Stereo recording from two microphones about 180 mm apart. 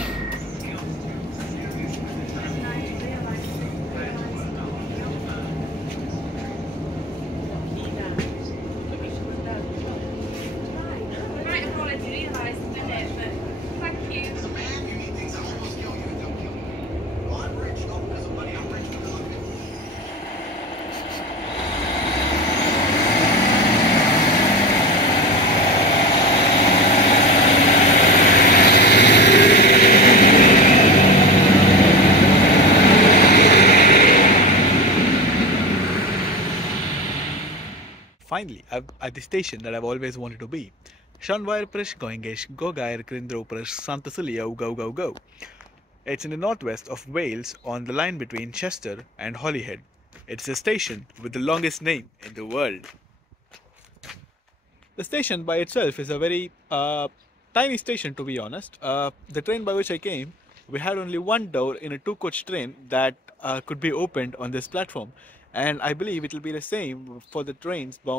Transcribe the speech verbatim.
Finally, I'm at the station that I've always wanted to be. Shanwire Prish Goingesh Gogair Krindro Prish Santasulia Go Go Go. It's in the northwest of Wales on the line between Chester and Holyhead. It's a station with the longest name in the world. The station by itself is a very uh, tiny station, to be honest. Uh, the train by which I came, we had only one door in a two-coach train that uh, could be opened on this platform. And I believe it will be the same for the trains bound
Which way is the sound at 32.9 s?
40° left (ahead or behind).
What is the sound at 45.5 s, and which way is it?
Speech, 5° right (ahead or behind).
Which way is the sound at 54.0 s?
5° right (ahead or behind).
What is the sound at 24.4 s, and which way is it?
Vehicle, 25° left (ahead or behind).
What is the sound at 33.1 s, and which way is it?
Waves, 65° left (ahead or behind).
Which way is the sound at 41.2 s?
5° right (ahead or behind).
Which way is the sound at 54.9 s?
10° left (ahead or behind).